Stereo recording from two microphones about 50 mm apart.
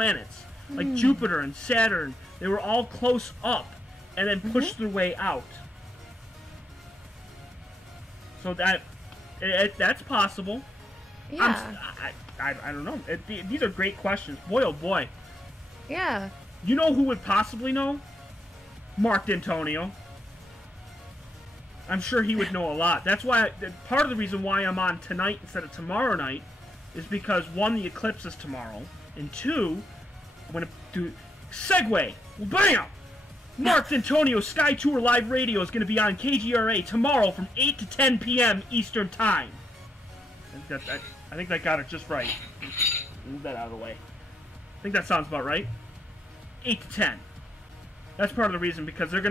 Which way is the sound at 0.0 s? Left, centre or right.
Left.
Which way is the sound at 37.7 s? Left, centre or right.
Centre.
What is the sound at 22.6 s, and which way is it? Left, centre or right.
A man's voice, left.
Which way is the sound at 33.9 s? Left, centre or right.
Centre.